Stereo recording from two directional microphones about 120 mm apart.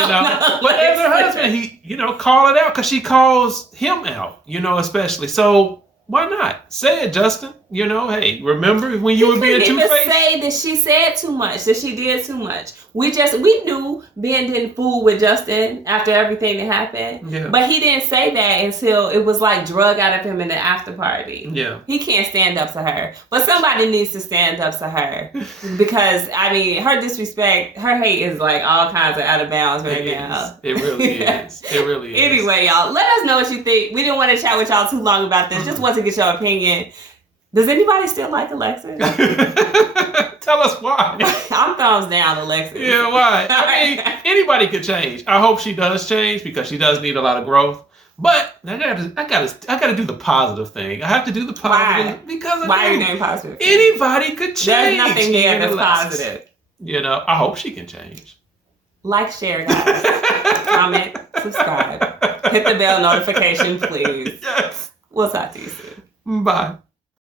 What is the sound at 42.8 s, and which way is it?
Speech, 5° left (ahead or behind).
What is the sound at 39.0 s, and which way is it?
Speech, 5° left (ahead or behind).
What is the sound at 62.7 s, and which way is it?
Speech, 30° right (ahead or behind).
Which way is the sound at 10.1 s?
30° right (ahead or behind).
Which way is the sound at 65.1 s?
30° right (ahead or behind).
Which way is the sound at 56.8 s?
5° left (ahead or behind).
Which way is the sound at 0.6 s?
Centre (ahead or behind).